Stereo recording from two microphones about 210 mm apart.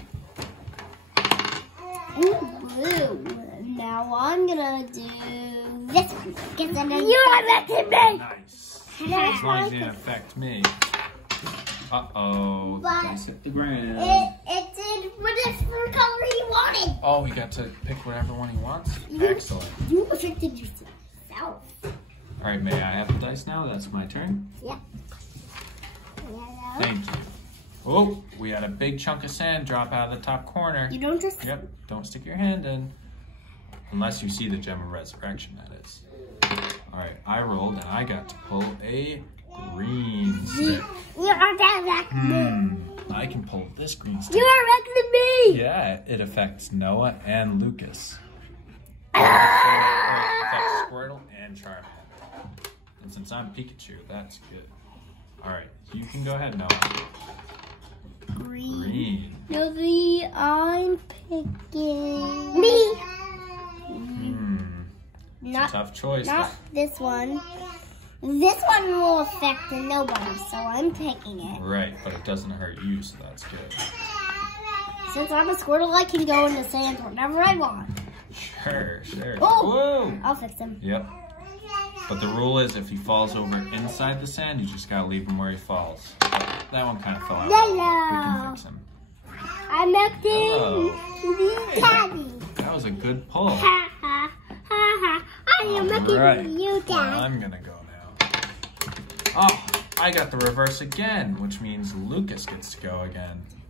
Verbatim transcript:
Ooh, blue. Now I'm gonna do this one. Because then you affected me. Nice. As long as you didn't affect me. Uh oh. But I hit the ground. It, it did whatever color he wanted. Oh, he got to pick whatever one he wants? You, Excellent. You affected yourself. Alright, may I have the dice now? That's my turn. Yeah. Thank you. Oh, we had a big chunk of sand drop out of the top corner. You don't just... Yep, don't stick your hand in. Unless you see the Gem of Resurrection, that is. Alright, I rolled and I got to pull a green stick. Hmm. I can pull this green stick. You are affecting me! Yeah, it affects Noah and Lucas. It affects Squirtle and Charmander. And since I'm Pikachu, that's good. Alright, you can go ahead, Noah. Green. Green. No, the I'm picking me. Hmm. Not, it's a tough choice. Not this one. This one will affect nobody, so I'm picking it. Right, but it doesn't hurt you, so that's good. Since I'm a Squirtle, I can go in the sand whenever I want. Sure, sure. Oh, whoa! I'll fix him. Yep. But the rule is if he falls over inside the sand, you just gotta leave him where he falls. But that one kind of fell out. Hello. We can fix him. I'm acting the daddy. That was a good pull. Ha ha ha ha. I am looking at you, Dad. Well, I'm gonna go now. Oh, I got the reverse again, which means Lucas gets to go again.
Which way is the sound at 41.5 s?
10° left (ahead or behind).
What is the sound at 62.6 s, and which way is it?
Babbling, 5° left (ahead or behind).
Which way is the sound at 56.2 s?
25° left (ahead or behind).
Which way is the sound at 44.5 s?
10° left (ahead or behind).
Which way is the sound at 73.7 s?
15° right (ahead or behind).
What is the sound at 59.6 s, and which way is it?
Speech, 30° left (ahead or behind).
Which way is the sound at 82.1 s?
25° left (ahead or behind).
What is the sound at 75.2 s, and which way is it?
Speech, 30° left (ahead or behind).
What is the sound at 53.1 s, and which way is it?
Speech, 30° left (ahead or behind).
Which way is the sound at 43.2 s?
30° left (ahead or behind).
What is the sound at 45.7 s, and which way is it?
Speech, 35° left (ahead or behind).